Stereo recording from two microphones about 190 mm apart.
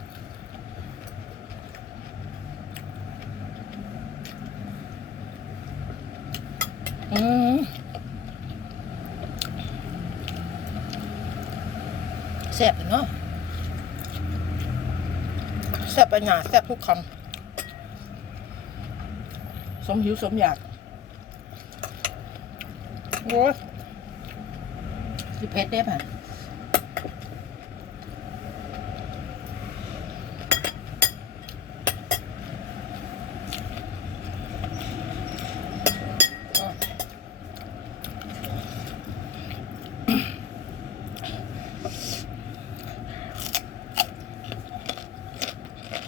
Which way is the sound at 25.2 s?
50° right (ahead or behind).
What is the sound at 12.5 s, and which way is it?
Speech, 40° right (ahead or behind).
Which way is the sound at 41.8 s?
40° right (ahead or behind).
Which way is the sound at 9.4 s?
30° right (ahead or behind).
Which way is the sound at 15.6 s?
50° right (ahead or behind).